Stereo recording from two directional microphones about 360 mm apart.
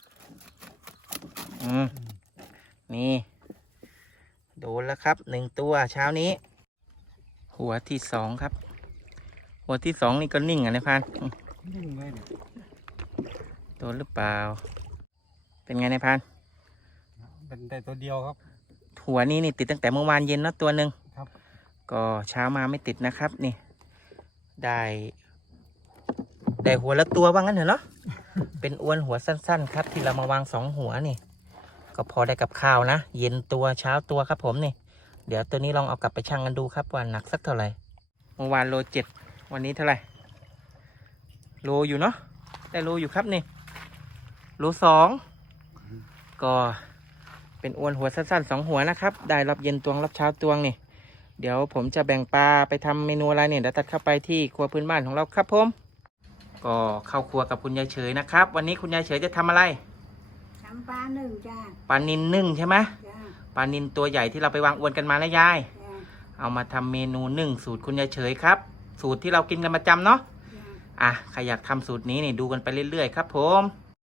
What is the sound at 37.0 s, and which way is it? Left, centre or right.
Speech, centre.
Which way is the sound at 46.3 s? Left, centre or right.
Centre.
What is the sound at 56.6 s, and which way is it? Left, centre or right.
Speech, centre.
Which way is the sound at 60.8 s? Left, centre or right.
Centre.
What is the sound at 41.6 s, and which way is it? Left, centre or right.
Speech, centre.